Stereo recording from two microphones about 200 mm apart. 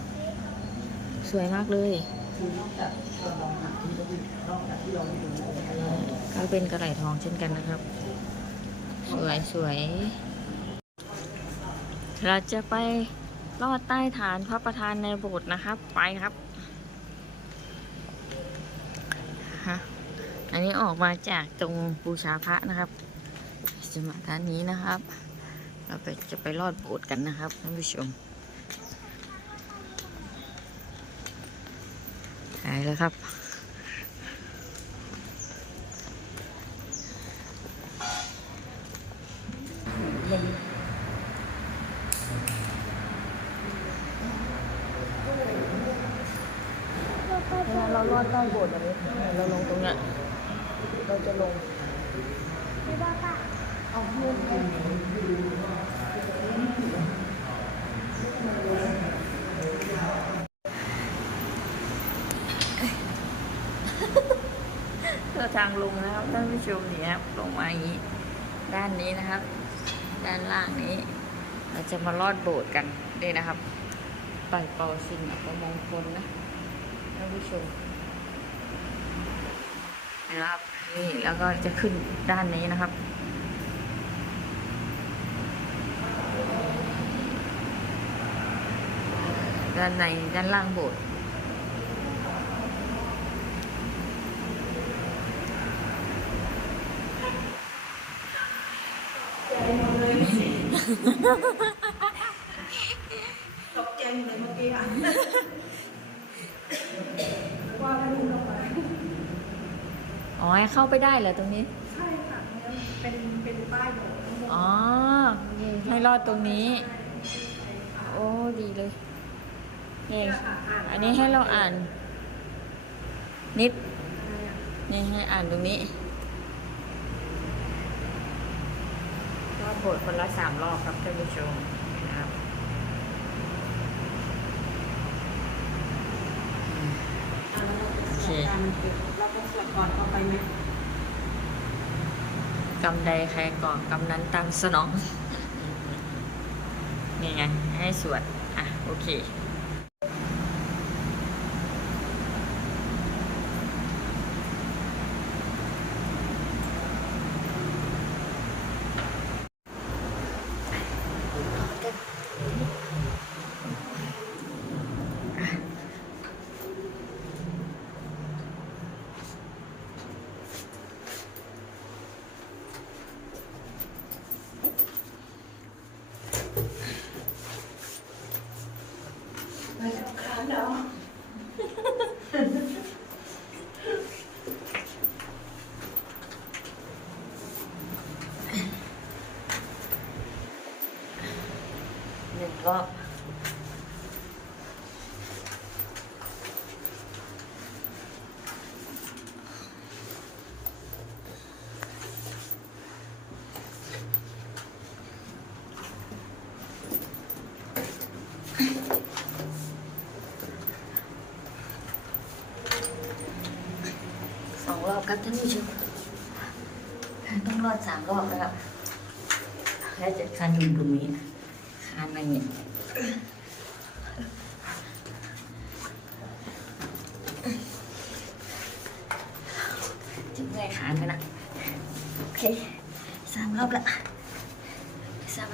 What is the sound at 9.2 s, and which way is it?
Speech, 10° left (ahead or behind).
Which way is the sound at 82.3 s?
15° right (ahead or behind).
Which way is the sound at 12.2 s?
Centre (ahead or behind).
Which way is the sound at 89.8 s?
10° right (ahead or behind).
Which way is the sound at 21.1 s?
10° right (ahead or behind).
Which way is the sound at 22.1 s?
20° right (ahead or behind).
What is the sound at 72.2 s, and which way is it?
A woman's voice, 10° right (ahead or behind).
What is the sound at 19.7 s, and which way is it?
Speech, 10° right (ahead or behind).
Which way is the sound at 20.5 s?
20° right (ahead or behind).